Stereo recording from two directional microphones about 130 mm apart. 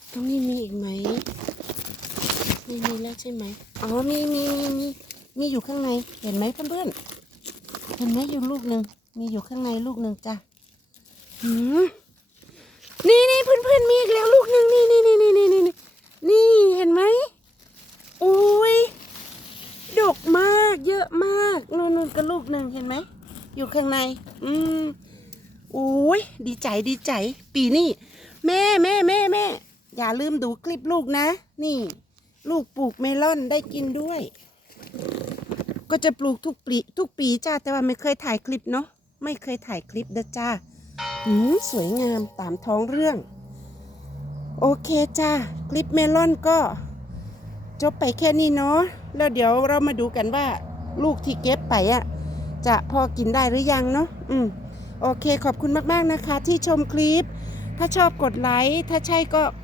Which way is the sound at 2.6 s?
30° left (ahead or behind).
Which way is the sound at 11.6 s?
10° left (ahead or behind).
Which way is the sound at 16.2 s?
5° left (ahead or behind).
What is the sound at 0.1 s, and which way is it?
Speech, 10° left (ahead or behind).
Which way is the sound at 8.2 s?
30° left (ahead or behind).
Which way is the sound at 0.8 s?
30° left (ahead or behind).